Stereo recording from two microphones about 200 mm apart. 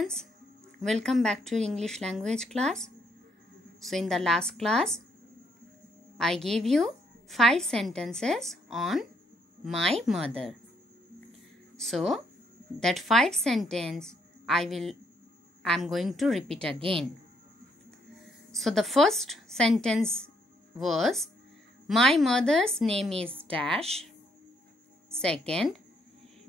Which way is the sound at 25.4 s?
5° left (ahead or behind).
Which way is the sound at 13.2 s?
Centre (ahead or behind).